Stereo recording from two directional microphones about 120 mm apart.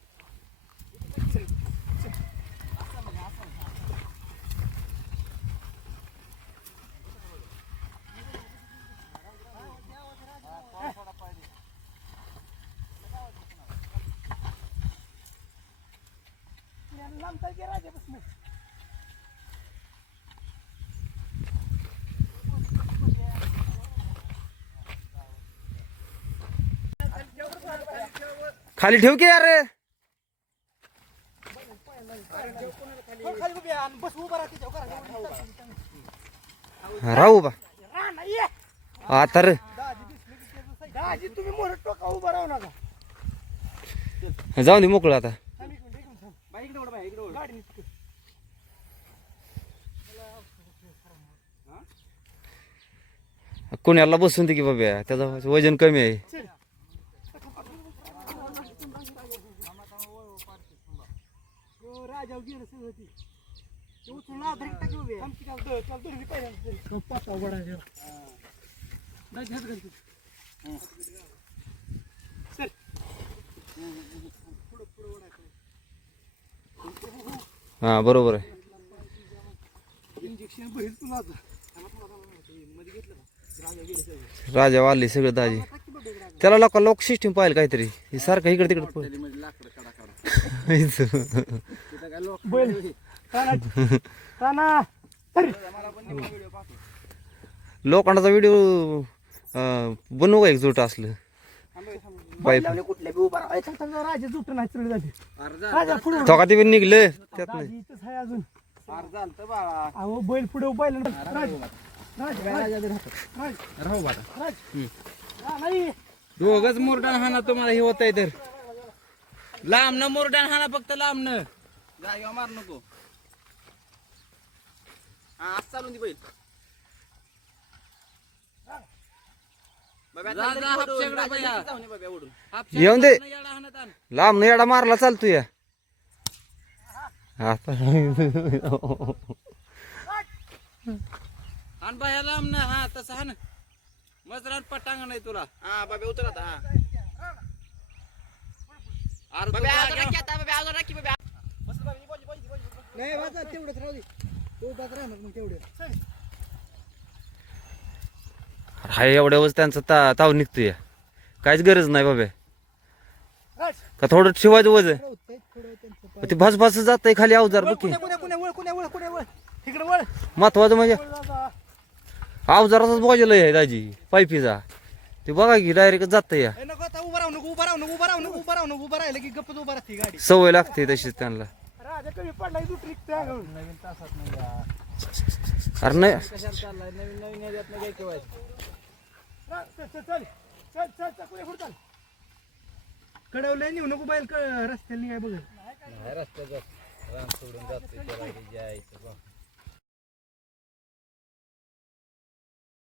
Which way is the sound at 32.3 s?
90° right.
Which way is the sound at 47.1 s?
90° left.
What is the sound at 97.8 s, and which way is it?
Speech, 30° left (ahead or behind).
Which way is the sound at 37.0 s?
30° left (ahead or behind).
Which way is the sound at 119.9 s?
90° left.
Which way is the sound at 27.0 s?
90° right.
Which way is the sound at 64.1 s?
10° left (ahead or behind).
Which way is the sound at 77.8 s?
40° left (ahead or behind).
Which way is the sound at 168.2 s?
20° right (ahead or behind).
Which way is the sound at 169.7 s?
40° left (ahead or behind).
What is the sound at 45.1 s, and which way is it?
Speech, 45° left (ahead or behind).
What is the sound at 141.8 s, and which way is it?
A man's voice, 55° left (ahead or behind).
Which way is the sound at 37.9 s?
75° left (ahead or behind).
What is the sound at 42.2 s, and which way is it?
Speech, 75° left (ahead or behind).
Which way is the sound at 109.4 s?
90° left.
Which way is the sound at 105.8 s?
30° left (ahead or behind).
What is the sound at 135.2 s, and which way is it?
Speech, 25° left (ahead or behind).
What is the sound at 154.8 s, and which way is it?
Speech, 65° right (ahead or behind).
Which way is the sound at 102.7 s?
15° right (ahead or behind).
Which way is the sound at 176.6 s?
90° left.